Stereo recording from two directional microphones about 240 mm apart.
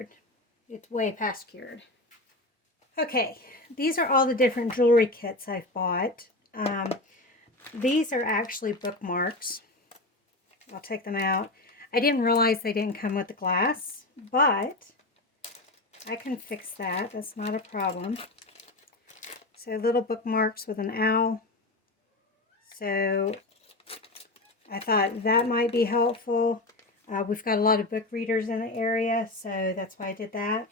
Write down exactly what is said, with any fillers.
It's way past cured. Okay, these are all the different jewelry kits I've bought. Um, these are actually bookmarks. I'll take them out. I didn't realize they didn't come with the glass, but I can fix that. That's not a problem. So little bookmarks with an owl. So I thought that might be helpful. Uh, we've got a lot of book readers in the area, so that's why I did that.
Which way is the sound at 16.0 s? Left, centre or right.
Left.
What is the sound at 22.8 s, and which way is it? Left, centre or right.
Crumpling, left.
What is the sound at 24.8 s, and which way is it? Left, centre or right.
Speech, left.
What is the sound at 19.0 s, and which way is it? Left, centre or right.
Speech, left.